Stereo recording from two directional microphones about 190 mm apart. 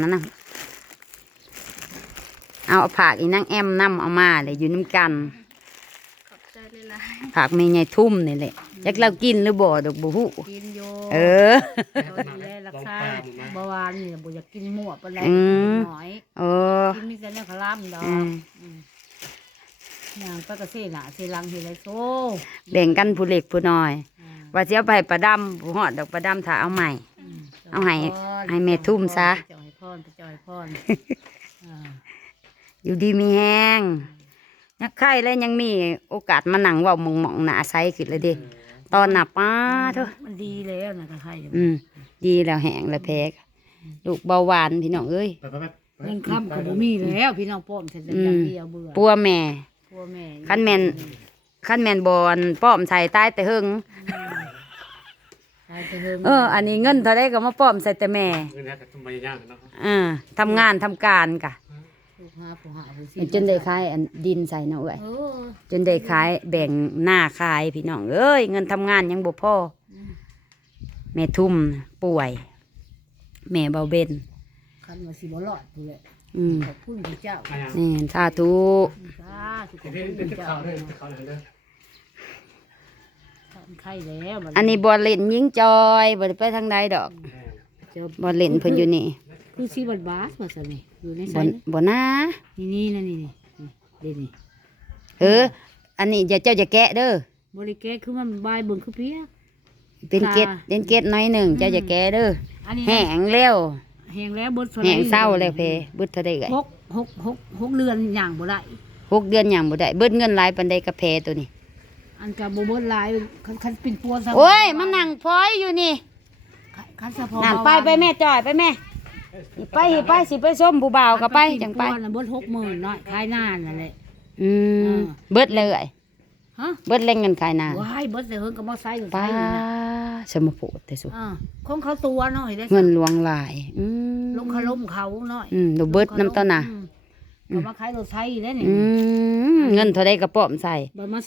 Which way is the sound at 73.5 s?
Centre (ahead or behind).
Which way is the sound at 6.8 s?
10° right (ahead or behind).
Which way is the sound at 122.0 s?
30° right (ahead or behind).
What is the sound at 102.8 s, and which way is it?
Speech, 5° right (ahead or behind).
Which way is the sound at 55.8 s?
15° right (ahead or behind).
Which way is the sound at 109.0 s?
Centre (ahead or behind).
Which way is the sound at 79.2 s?
20° right (ahead or behind).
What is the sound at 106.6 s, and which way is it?
Speech, 25° right (ahead or behind).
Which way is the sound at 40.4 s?
20° right (ahead or behind).